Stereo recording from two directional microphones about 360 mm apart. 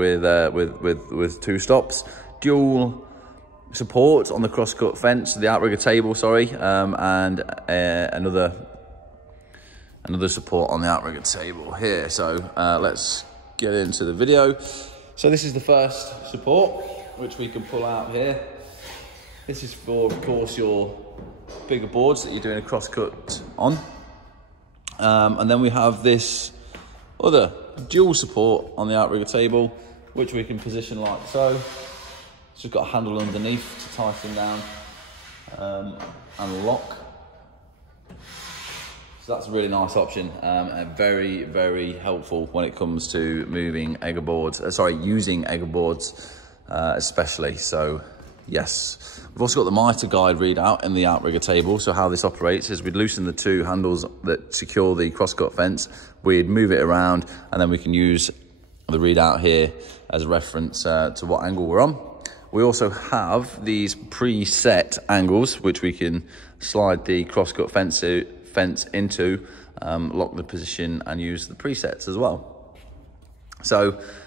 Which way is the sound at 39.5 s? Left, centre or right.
Centre.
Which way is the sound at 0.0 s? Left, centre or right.
Centre.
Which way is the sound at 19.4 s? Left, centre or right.
Centre.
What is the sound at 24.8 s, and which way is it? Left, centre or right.
Speech, centre.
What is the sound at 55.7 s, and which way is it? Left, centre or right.
Speech, centre.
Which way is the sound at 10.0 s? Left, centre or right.
Centre.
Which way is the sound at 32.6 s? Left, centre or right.
Centre.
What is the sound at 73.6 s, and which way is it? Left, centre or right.
Speech, centre.